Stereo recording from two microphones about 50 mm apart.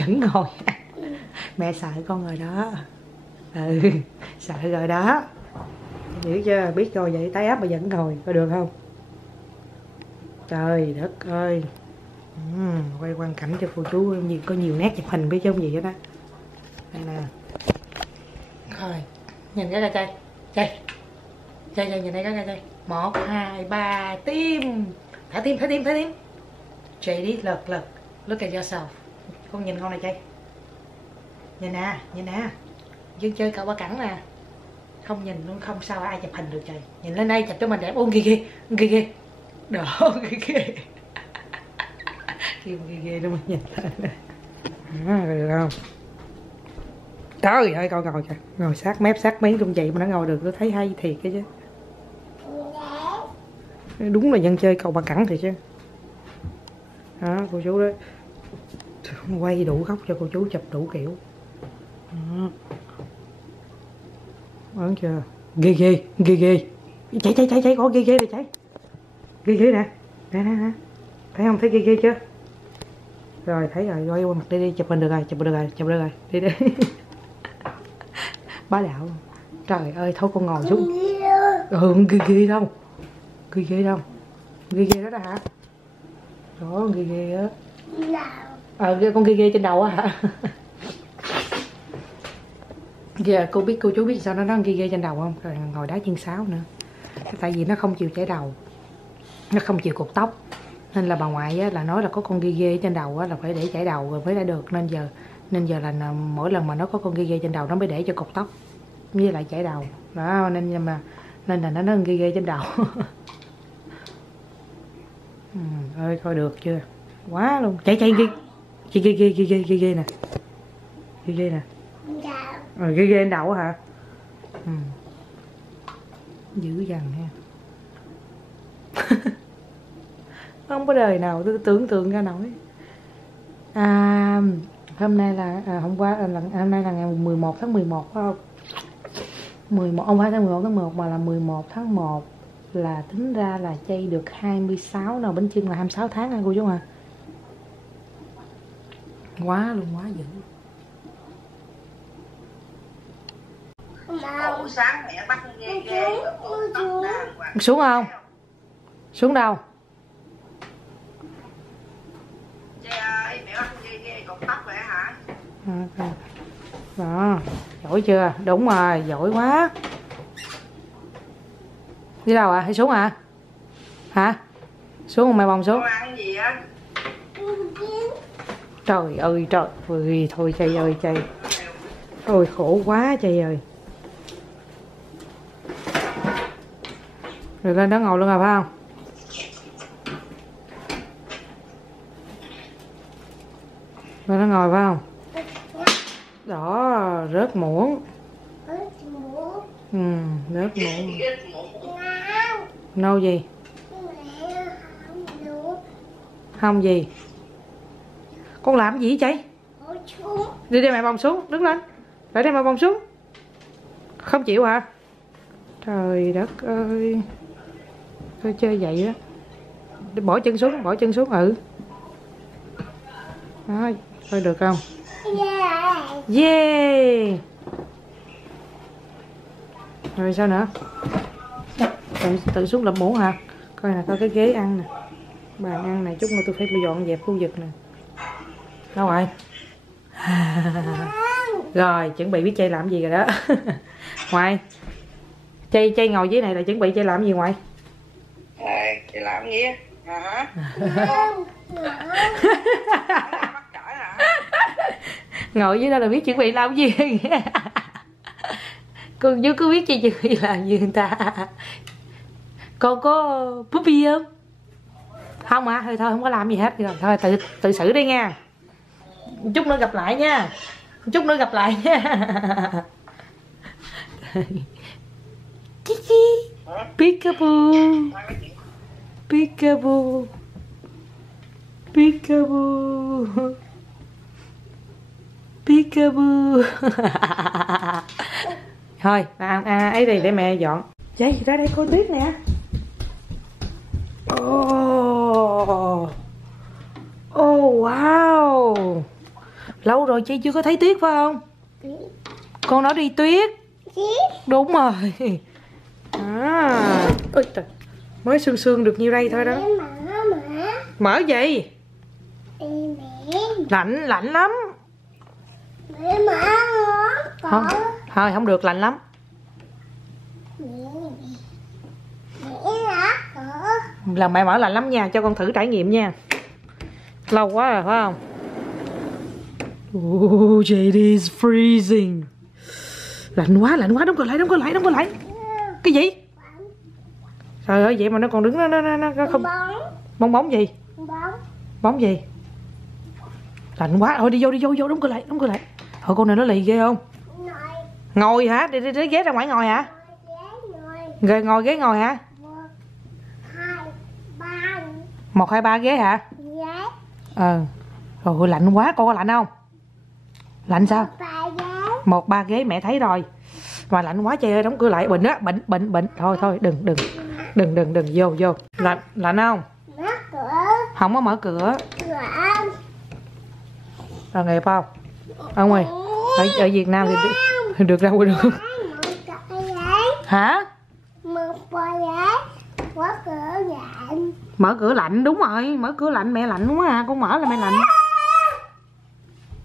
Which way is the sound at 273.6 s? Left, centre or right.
Centre.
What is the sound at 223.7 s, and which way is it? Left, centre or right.
Speech, centre.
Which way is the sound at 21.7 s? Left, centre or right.
Centre.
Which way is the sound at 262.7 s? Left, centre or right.
Centre.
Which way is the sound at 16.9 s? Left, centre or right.
Right.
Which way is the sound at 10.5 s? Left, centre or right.
Left.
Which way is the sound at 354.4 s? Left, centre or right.
Centre.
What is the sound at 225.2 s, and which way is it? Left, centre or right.
A child's voice, centre.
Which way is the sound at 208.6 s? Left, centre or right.
Centre.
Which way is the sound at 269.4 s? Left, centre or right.
Centre.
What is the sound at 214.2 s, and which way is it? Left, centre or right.
A woman's voice, right.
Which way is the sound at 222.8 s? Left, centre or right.
Centre.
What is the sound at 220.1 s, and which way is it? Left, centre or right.
A woman's voice, centre.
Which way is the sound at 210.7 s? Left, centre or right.
Centre.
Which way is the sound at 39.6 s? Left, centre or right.
Centre.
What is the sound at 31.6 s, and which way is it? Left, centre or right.
A woman's voice, centre.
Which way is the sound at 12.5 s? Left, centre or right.
Centre.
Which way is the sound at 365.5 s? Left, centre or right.
Centre.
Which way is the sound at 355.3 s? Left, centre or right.
Centre.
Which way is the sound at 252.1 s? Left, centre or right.
Centre.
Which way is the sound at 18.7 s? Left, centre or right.
Right.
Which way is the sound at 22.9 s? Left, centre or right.
Centre.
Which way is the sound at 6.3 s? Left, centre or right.
Centre.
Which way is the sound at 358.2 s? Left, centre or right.
Centre.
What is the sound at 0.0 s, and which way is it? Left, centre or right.
Speech, centre.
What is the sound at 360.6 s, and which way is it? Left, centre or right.
A child's voice, centre.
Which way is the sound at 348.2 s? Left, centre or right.
Centre.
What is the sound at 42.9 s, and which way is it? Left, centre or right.
A woman's voice, right.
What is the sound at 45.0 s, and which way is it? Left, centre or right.
Speech, centre.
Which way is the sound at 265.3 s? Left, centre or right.
Centre.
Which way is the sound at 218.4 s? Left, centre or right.
Centre.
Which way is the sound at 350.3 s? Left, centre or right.
Centre.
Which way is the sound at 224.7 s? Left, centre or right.
Centre.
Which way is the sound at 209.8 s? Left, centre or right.
Centre.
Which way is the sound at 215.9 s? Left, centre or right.
Centre.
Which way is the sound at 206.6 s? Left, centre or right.
Centre.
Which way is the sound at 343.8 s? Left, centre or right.
Centre.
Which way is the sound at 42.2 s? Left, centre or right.
Right.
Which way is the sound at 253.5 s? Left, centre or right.
Centre.